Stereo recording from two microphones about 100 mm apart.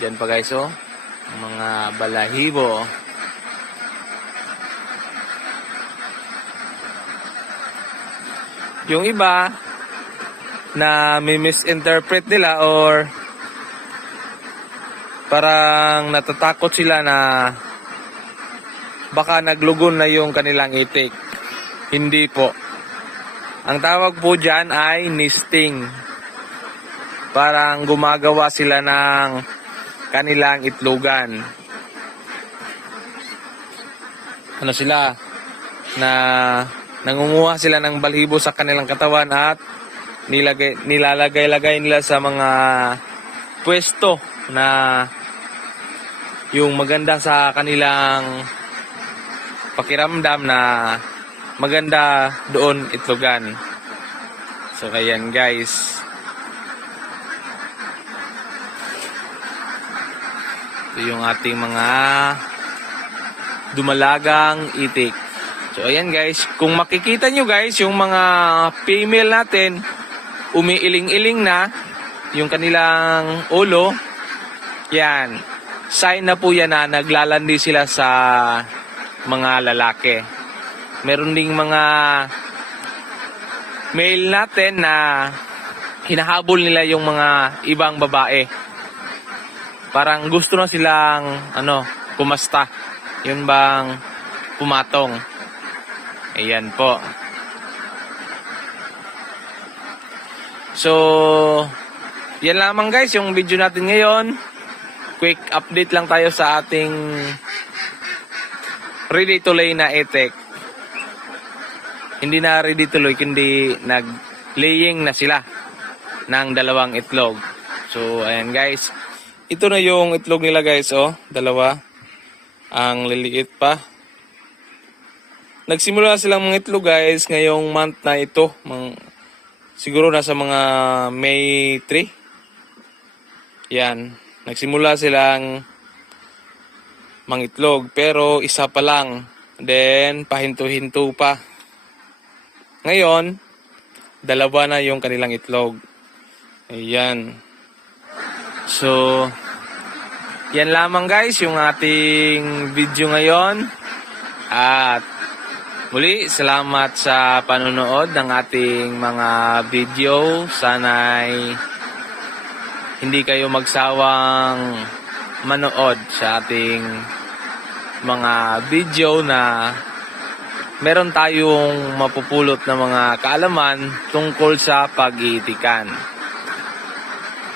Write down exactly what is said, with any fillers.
Yan pa guys, oh. Mga balahibo. Yung iba na mi-misinterpret nila or parang natatakot sila na baka naglugon na yung kanilang itik. Hindi po. Ang tawag po dyan ay nesting. Parang gumagawa sila ng kanilang itlogan. Ano sila? Na nangunguha sila ng balahibo sa kanilang katawan at nilagay, nilalagay-lagay nila sa mga pwesto na yung maganda sa kanilang pakiramdam na maganda doon itlogan. So ayan guys. Ito yung ating mga dumalagang itik. So ayan guys, kung makikita nyo guys, yung mga female natin, umiiling-iling na yung kanilang ulo. Yan, sign na po yan na naglalandi sila sa mga lalaki. Meron ding mga male natin na hinahabol nila yung mga ibang babae. Parang gusto na silang ano, kumasta. Yun bang pumatong. Ayan po. So, yan lamang guys yung video natin ngayon. Quick update lang tayo sa ating ready to lay na itik. Hindi na ready to lay, kundi nag-laying na sila ng dalawang itlog. So, ayan guys. Ito na yung itlog nila guys, oh. Dalawa. Ang liliit pa. Nagsimula silang mga itlog guys ngayong month na ito. Mang, siguro nasa mga May three. Yan. Nagsimula silang mga itlog. Pero isa pa lang. Then, pahinto-hinto pa. Ngayon, dalawa na yung kanilang itlog. Ayan. So, yan lamang guys yung ating video ngayon. At muli, salamat sa panonood ng ating mga video. Sana'y hindi kayo magsawang manood sa ating mga video na meron tayong mapupulot na mga kaalaman tungkol sa pag-iitikan.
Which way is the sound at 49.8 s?
10° right (ahead or behind).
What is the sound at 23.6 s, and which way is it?
Mantra, 20° right (ahead or behind).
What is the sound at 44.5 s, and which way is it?
Speech, 15° left (ahead or behind).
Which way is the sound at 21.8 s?
40° right (ahead or behind).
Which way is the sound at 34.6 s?
55° right (ahead or behind).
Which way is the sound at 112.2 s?
20° right (ahead or behind).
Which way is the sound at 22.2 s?
35° right (ahead or behind).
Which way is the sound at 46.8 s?
25° left (ahead or behind).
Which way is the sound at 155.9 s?
10° right (ahead or behind).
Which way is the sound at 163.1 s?
15° right (ahead or behind).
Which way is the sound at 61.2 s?
5° left (ahead or behind).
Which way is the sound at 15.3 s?
25° right (ahead or behind).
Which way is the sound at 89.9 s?
15° right (ahead or behind).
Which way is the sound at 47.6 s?
10° left (ahead or behind).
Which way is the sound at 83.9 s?
15° right (ahead or behind).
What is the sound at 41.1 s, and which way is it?
A man's voice, 5° right (ahead or behind).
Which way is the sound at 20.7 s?
55° right (ahead or behind).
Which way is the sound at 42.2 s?
15° right (ahead or behind).